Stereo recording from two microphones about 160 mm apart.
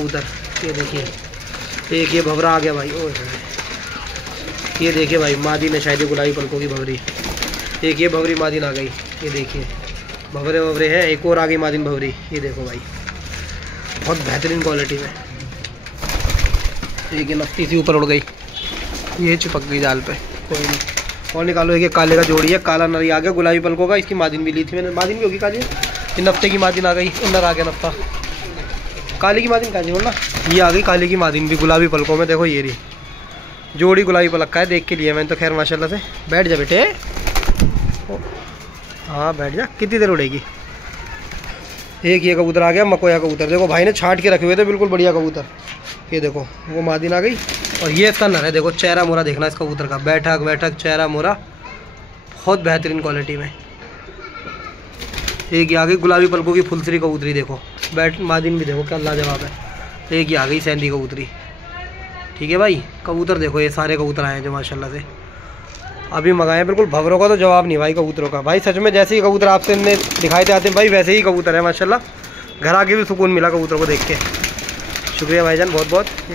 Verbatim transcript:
उधर ये देखिए, एक ये भवरा आ गया भाई। ओह ये देखिए भाई, मादी ने शायद गुलाबी पलकों की भवरी, एक ये भवरी मादिन आ गई। ये देखिए भवरे भवरे हैं, एक और आ गई मादिन भवरी। ये देखो भाई, बहुत बेहतरीन क्वालिटी में। एक ये नफ्ती सी ऊपर उड़ गई, ये चिपक गई जाल पे, कोई नहीं। और निकालो, एक ये काले का जोड़ी है, काला नर आ गया गुलाबी पलकों का। इसकी मादिन भी ली थी मैंने, मादिन भी होगी काली। ये नफ्ते की मादिन आ गई, नर आ गया नफ्ता। काली की मादिन काली बोलना, ये आ गई काली की मादिन भी गुलाबी पलकों में। देखो ये रही जोड़ी गुलाबी पलक का है, देख के लिए मैंने तो। खैर माशाल्लाह से। बैठ जा बेटे, हाँ बैठ जा। कितनी देर उड़ेगी? एक ये कबूतर आ गया, मकोया कबूतर। देखो भाई ने छाट के रखे हुए थे, बिल्कुल बढ़िया कबूतर। ये देखो वो मादिन आ गई, और ये इसका नर है। देखो चेहरा मोरा देखना इस कबूतर का, बैठक बैठक चेहरा मोरा, बहुत बेहतरीन क्वालिटी में। एक ये आ गई गुलाबी पलकों की फुलसरी कबूतरी। देखो बैठ मादिन भी देखो क्या लाजवाब है। एक ये आ गई सैंदी कबूतरी। ठीक है भाई, कबूतर देखो ये सारे कबूतर आए हैं जो माशाल्लाह से अभी मंगाए। बिल्कुल भवरों का तो जवाब नहीं भाई कबूतरों का। भाई सच में जैसे ही कबूतर आपसे ने दिखाए थे आते हैं भाई, वैसे ही कबूतर है माशाल्लाह। घर आके भी सुकून मिला कबूतरों को देख के। शुक्रिया भाईजान बहुत बहुत।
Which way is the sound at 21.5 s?
15° right (ahead or behind).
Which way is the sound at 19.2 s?
20° right (ahead or behind).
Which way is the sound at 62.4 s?
5° right (ahead or behind).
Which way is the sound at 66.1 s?
10° right (ahead or behind).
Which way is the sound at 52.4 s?
5° right (ahead or behind).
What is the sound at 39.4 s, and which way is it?
Speech, 15° right (ahead or behind).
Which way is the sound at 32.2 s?
15° right (ahead or behind).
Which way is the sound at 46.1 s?
20° right (ahead or behind).